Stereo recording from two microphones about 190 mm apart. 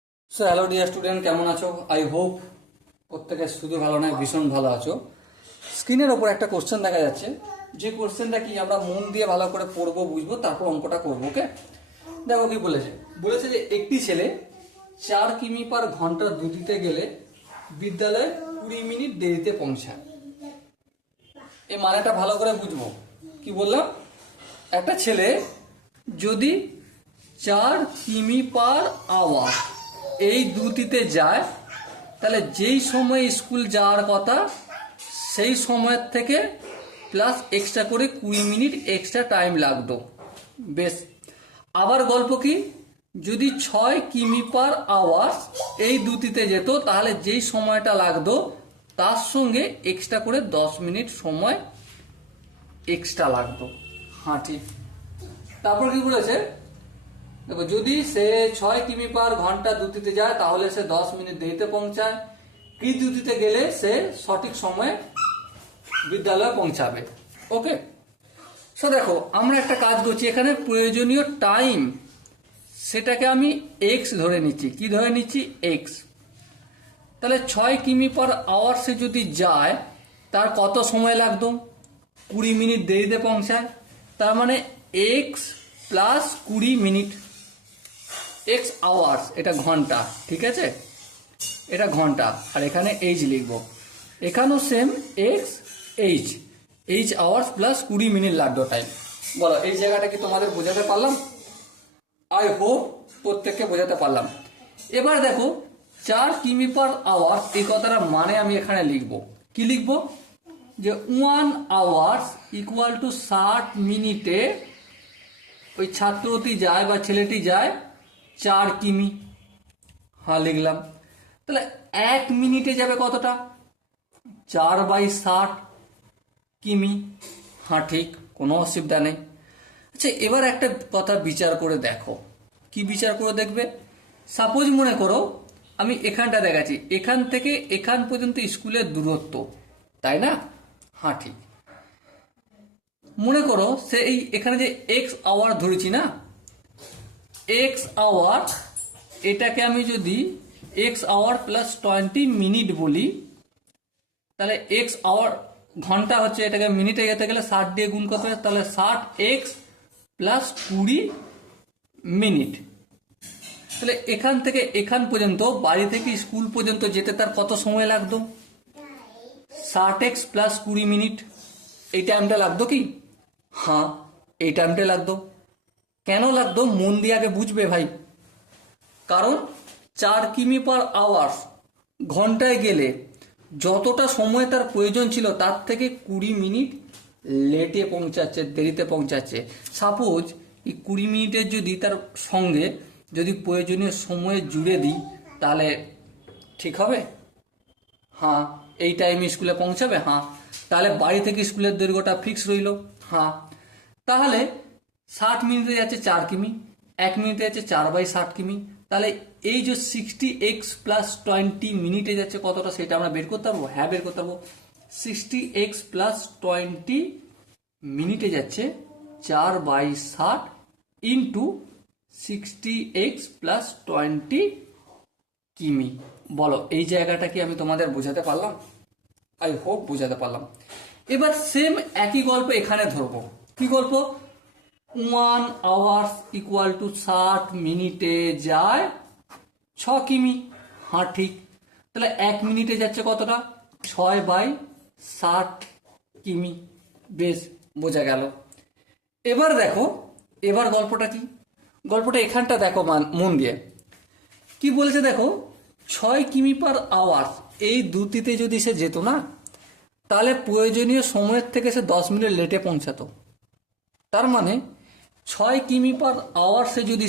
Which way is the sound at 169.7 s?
45° right (ahead or behind).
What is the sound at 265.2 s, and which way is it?
Speech, 60° right (ahead or behind).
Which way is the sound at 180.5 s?
55° right (ahead or behind).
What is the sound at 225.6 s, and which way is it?
Speech, 45° right (ahead or behind).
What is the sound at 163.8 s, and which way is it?
Speech, 50° right (ahead or behind).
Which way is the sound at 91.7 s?
50° right (ahead or behind).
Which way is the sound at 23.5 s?
35° right (ahead or behind).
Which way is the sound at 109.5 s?
55° right (ahead or behind).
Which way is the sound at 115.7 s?
55° right (ahead or behind).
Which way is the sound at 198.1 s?
50° right (ahead or behind).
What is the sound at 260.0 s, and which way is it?
Speech, 45° right (ahead or behind).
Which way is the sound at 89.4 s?
50° right (ahead or behind).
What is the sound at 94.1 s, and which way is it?
Speech, 50° right (ahead or behind).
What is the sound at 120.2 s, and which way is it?
Speech, 50° right (ahead or behind).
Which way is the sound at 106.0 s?
55° right (ahead or behind).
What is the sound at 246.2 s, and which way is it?
Speech, 45° right (ahead or behind).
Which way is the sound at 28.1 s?
55° right (ahead or behind).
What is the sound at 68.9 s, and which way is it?
Speech, 50° right (ahead or behind).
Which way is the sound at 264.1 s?
40° right (ahead or behind).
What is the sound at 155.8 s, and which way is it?
Speech, 50° right (ahead or behind).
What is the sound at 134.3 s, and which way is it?
A woman's voice, 50° right (ahead or behind).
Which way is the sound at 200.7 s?
55° right (ahead or behind).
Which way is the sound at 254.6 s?
55° right (ahead or behind).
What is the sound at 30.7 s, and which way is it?
Speech, 55° right (ahead or behind).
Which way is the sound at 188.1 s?
60° right (ahead or behind).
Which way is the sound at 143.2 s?
55° right (ahead or behind).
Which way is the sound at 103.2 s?
45° right (ahead or behind).